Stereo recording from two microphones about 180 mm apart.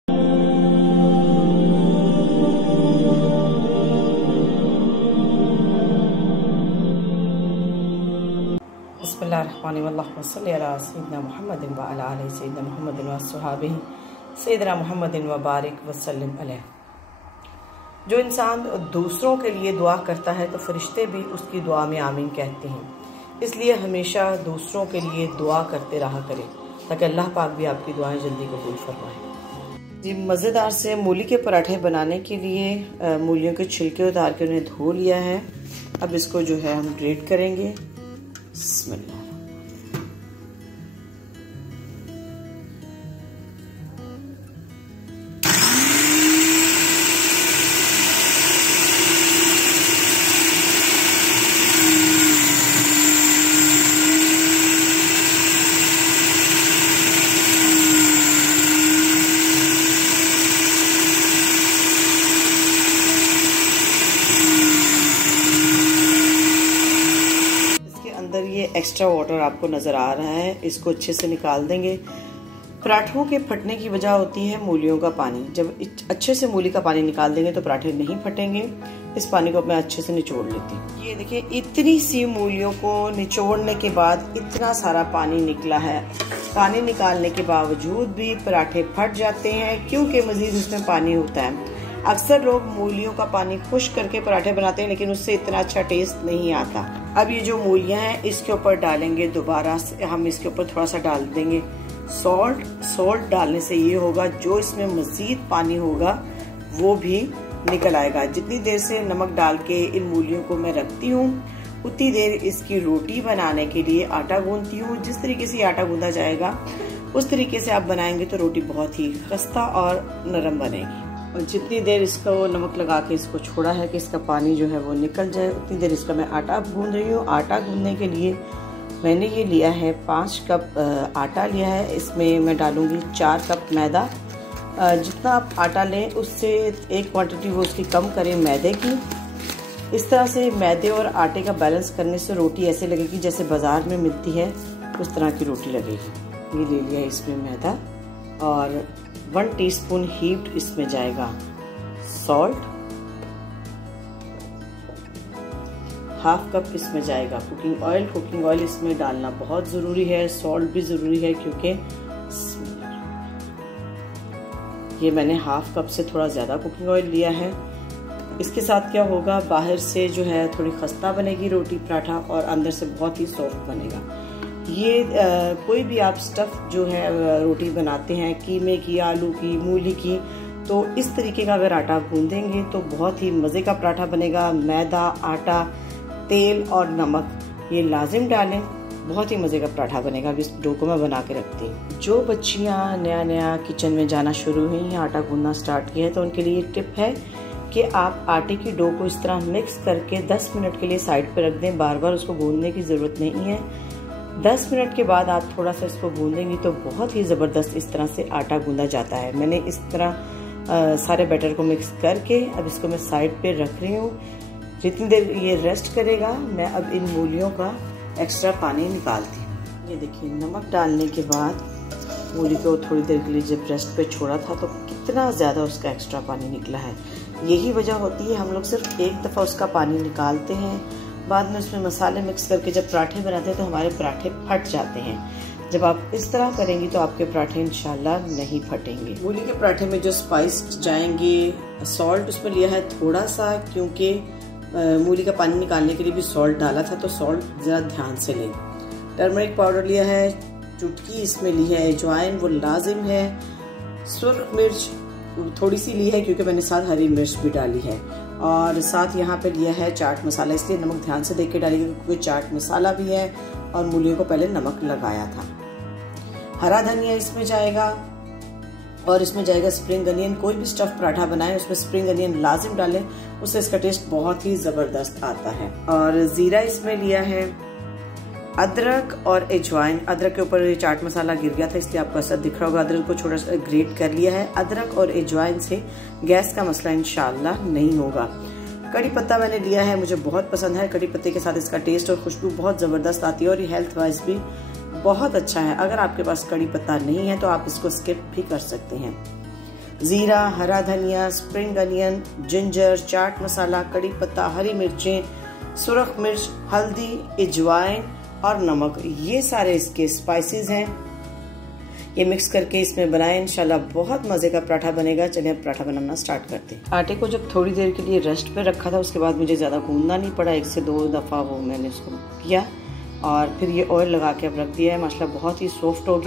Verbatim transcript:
बिस्मिल्लाहिर्रहमानिर्रहीम सल्ली अला सय्यिदिना मुहम्मदिन व अला आलि सय्यिदिना मुहम्मदिन व अस्हाबिही सय्यिदिना मुहम्मदिन व बारिक व सल्लिम अलैहि। जो इंसान दूसरों के लिए दुआ करता है तो फरिश्ते भी उसकी दुआ में आमीन कहते हैं। इसलिए हमेशा दूसरों के लिए दुआ करते रहा करें ताकि अल्लाह पाक भी आपकी दुआएं जल्दी कबूल फरमाए। जी, मज़ेदार से मूली के पराठे बनाने के लिए मूलियों के छिलके उतार के उन्हें धो लिया है। अब इसको जो है हम ग्रेट करेंगे। बिस्मिल्लाह। ये एक्स्ट्रा वाटर आपको नजर आ रहा है, इसको अच्छे से निकाल देंगे। पराठों के फटने की वजह होती है मूलियों का पानी। जब अच्छे से मूली का पानी निकाल देंगे तो पराठे नहीं फटेंगे। इस पानी को मैं अच्छे से निचोड़ लेती हूँ। ये देखिए, इतनी सी मूलियों को निचोड़ने के बाद इतना सारा पानी निकला है। पानी निकालने के बावजूद भी पराठे फट जाते हैं क्योंकि मजीद उसमें पानी होता है। अक्सर लोग मूलियों का पानी खुश्क करके पराठे बनाते हैं लेकिन उससे इतना अच्छा टेस्ट नहीं आता। अब ये जो मूलियां हैं इसके ऊपर डालेंगे दोबारा से हम इसके ऊपर थोड़ा सा डाल देंगे सॉल्ट। सॉल्ट डालने से ये होगा जो इसमें मजीद पानी होगा वो भी निकल आएगा। जितनी देर से नमक डाल के इन मूलियों को मैं रखती हूँ उतनी देर इसकी रोटी बनाने के लिए आटा गूंथती हूँ। जिस तरीके से आटा गूंथा जाएगा उस तरीके से आप बनाएंगे तो रोटी बहुत ही खस्ता और नरम बनेगी। और जितनी देर इसको नमक लगा के इसको छोड़ा है कि इसका पानी जो है वो निकल जाए उतनी देर इसका मैं आटा गूंद रही हूँ। आटा गूंदने के लिए मैंने ये लिया है पाँच कप आटा लिया है। इसमें मैं डालूँगी चार कप मैदा। जितना आप आटा लें उससे एक क्वांटिटी वो उसकी कम करें मैदे की। इस तरह से मैदे और आटे का बैलेंस करने से रोटी ऐसे लगेगी जैसे बाज़ार में मिलती है, उस तरह की रोटी लगेगी। ये ले लिया इसमें मैदा और वन टीस्पून हीप्ड इसमें जाएगा सॉल्ट। हाफ कप इसमें जाएगा कुकिंग ऑयल। कुकिंग ऑयल इसमें डालना बहुत ज़रूरी है, सॉल्ट भी ज़रूरी है क्योंकि ये मैंने हाफ कप से थोड़ा ज़्यादा कुकिंग ऑयल लिया है। इसके साथ क्या होगा, बाहर से जो है थोड़ी खस्ता बनेगी रोटी पराठा और अंदर से बहुत ही सॉफ्ट बनेगा। ये आ, कोई भी आप स्टफ़ जो है रोटी बनाते हैं, कीमे की, आलू की, मूली की, तो इस तरीके का अगर आटा गूंदेंगे तो बहुत ही मज़े का पराठा बनेगा। मैदा, आटा, तेल और नमक ये लाजिम डालें, बहुत ही मज़े का पराठा बनेगा। अभी इस डो को मैं बना के रखती हूँ। जो बच्चियाँ नया नया किचन में जाना शुरू हुई हैं, आटा गूंदना स्टार्ट किया है, तो उनके लिए टिप है कि आप आटे की डो को इस तरह मिक्स करके दस मिनट के लिए साइड पर रख दें। बार बार उसको गूंदने की ज़रूरत नहीं है। दस मिनट के बाद आप थोड़ा सा इसको गूंदेंगी तो बहुत ही ज़बरदस्त इस तरह से आटा गूंदा जाता है। मैंने इस तरह आ, सारे बैटर को मिक्स करके अब इसको मैं साइड पे रख रही हूँ। जितनी देर ये रेस्ट करेगा मैं अब इन मूलियों का एक्स्ट्रा पानी निकालती हूँ। ये देखिए, नमक डालने के बाद मूली को थोड़ी देर के लिए जब रेस्ट पे छोड़ा था तो कितना ज़्यादा उसका एक्स्ट्रा पानी निकला है। यही वजह होती है हम लोग सिर्फ एक दफ़ा उसका पानी निकालते हैं, बाद में उसमें मसाले मिक्स करके जब पराठे बनाते हैं तो हमारे पराठे फट जाते हैं। जब आप इस तरह करेंगी तो आपके पराठे इंशाल्लाह नहीं फटेंगे। मूली के पराठे में जो स्पाइस जाएंगे, सॉल्ट उसमें लिया है थोड़ा सा, क्योंकि मूली का पानी निकालने के लिए भी सॉल्ट डाला था, तो सॉल्ट ज़रा ध्यान से लें। टर्मरिक पाउडर लिया है चुटकी, इसमें ली है अजवाइन, वो लाजिम है। सुर्ख मिर्च थोड़ी सी ली है क्योंकि मैंने साथ हरी मिर्च भी डाली है, और साथ यहाँ पे लिया है चाट मसाला। इसलिए नमक ध्यान से देख के डालिएगा क्योंकि चाट मसाला भी है और मूलियों को पहले नमक लगाया था। हरा धनिया इसमें जाएगा और इसमें जाएगा स्प्रिंग अनियन। कोई भी स्टफ पराठा बनाएं उसमें स्प्रिंग अनियन लाजिम डालें, उससे इसका टेस्ट बहुत ही ज़बरदस्त आता है। और ज़ीरा इसमें लिया है, अदरक और अजवाइन। अदरक के ऊपर चाट मसाला गिर गया था इसलिए आपको असर दिख रहा होगा। अदरक को छोटा सा ग्रेट कर लिया है। अदरक और अजवाइन से गैस का मसला इंशाल्लाह नहीं होगा। कड़ी पत्ता मैंने लिया है, मुझे बहुत पसंद है। कड़ी पत्ते के साथ इसका टेस्ट और खुशबू बहुत ज़बरदस्त आती है और ये हेल्थ वाइज भी बहुत अच्छा है। अगर आपके पास कड़ी पत्ता नहीं है तो आप इसको स्किप भी कर सकते हैं। ज़ीरा, हरा धनिया, spring onion, ginger, chaat masala, कड़ी पत्ता, हरी मिर्चें, सुरख मिर्च, हल्दी, अजवाइन और नमक, ये सारे इसके स्पाइसेस हैं। ये मिक्स करके इसमें बनाएं, इंशाल्लाह बहुत मज़े का पराठा बनेगा। चलिए अब पराठा बनाना स्टार्ट करते हैं। आटे को जब थोड़ी देर के लिए रेस्ट पे रखा था उसके बाद मुझे ज़्यादा गूंदना नहीं पड़ा, एक से दो दफ़ा वो मैंने उसको किया और फिर ये ऑयल लगा के अब रख दिया है। माशाल्लाह बहुत ही सॉफ्ट हो गया।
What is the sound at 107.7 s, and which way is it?
Speech, 15° left (ahead or behind).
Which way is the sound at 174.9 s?
5° left (ahead or behind).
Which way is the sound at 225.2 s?
5° left (ahead or behind).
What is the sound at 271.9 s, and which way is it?
A woman's voice, 10° left (ahead or behind).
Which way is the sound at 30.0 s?
10° right (ahead or behind).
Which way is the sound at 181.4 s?
10° left (ahead or behind).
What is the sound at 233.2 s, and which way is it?
A woman's voice, centre (ahead or behind).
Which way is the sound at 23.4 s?
10° left (ahead or behind).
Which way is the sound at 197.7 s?
5° left (ahead or behind).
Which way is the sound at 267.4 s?
20° left (ahead or behind).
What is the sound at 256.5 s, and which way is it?
Speech, 30° left (ahead or behind).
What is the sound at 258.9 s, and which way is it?
A woman's voice, 20° left (ahead or behind).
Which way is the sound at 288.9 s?
10° left (ahead or behind).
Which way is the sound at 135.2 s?
Centre (ahead or behind).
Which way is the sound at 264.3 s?
20° left (ahead or behind).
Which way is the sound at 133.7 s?
5° right (ahead or behind).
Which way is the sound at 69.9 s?
10° left (ahead or behind).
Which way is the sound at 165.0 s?
5° left (ahead or behind).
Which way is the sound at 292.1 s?
5° left (ahead or behind).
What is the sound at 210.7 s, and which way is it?
Speech, 10° left (ahead or behind).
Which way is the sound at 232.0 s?
5° left (ahead or behind).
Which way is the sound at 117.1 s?
10° left (ahead or behind).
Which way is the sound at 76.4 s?
5° left (ahead or behind).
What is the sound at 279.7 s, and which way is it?
Speech, 5° left (ahead or behind).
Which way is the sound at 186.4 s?
15° left (ahead or behind).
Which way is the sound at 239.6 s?
25° left (ahead or behind).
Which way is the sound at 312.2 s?
15° left (ahead or behind).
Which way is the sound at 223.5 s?
5° left (ahead or behind).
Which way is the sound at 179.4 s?
55° left (ahead or behind).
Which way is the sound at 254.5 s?
25° left (ahead or behind).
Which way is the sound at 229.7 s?
5° left (ahead or behind).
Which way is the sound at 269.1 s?
20° left (ahead or behind).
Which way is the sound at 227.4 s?
5° left (ahead or behind).